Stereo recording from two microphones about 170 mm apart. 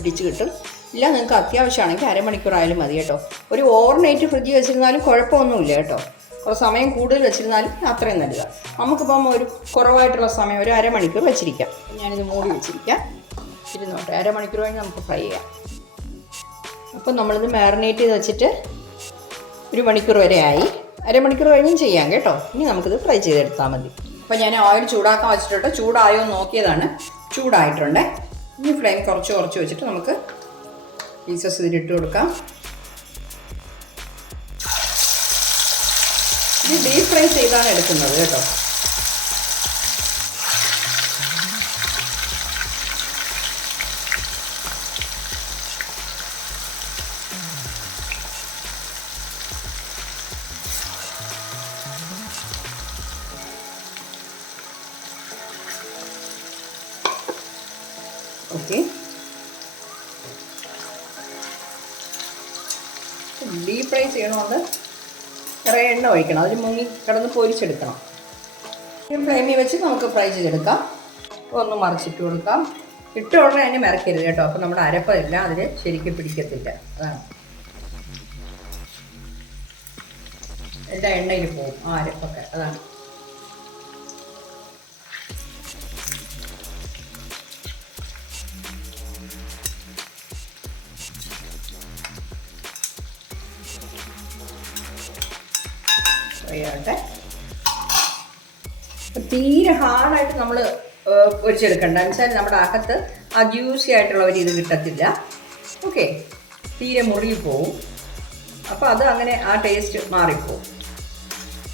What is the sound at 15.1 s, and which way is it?
Speech, 40° left (ahead or behind).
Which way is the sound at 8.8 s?
50° left (ahead or behind).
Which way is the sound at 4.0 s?
50° left (ahead or behind).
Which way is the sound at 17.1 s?
45° left (ahead or behind).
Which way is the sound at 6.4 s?
45° left (ahead or behind).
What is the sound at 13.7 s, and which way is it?
Speech, centre (ahead or behind).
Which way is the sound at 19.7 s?
45° left (ahead or behind).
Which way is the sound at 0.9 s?
45° left (ahead or behind).